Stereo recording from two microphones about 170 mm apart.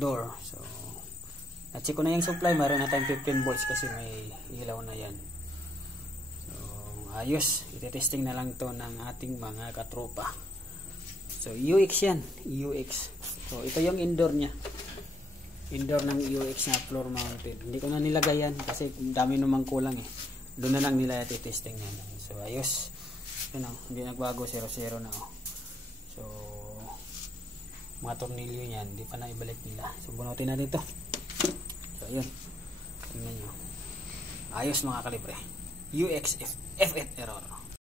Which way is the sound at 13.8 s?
5° left (ahead or behind).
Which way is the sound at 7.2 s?
5° right (ahead or behind).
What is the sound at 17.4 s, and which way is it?
Speech, 20° left (ahead or behind).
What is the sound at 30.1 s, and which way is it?
Speech, 15° right (ahead or behind).